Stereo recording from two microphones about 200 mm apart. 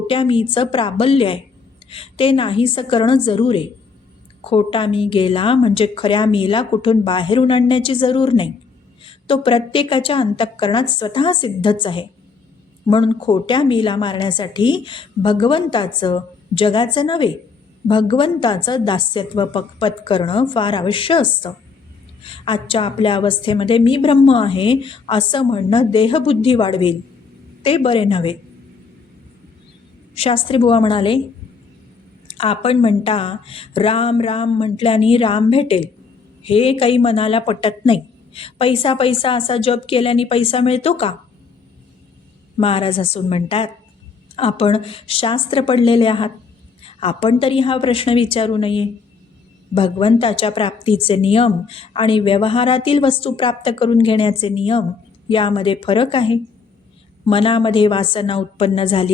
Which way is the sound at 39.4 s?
30° left (ahead or behind).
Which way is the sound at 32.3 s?
30° left (ahead or behind).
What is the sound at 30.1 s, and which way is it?
A woman's voice, 30° left (ahead or behind).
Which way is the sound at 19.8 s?
25° left (ahead or behind).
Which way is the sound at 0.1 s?
25° left (ahead or behind).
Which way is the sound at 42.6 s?
30° left (ahead or behind).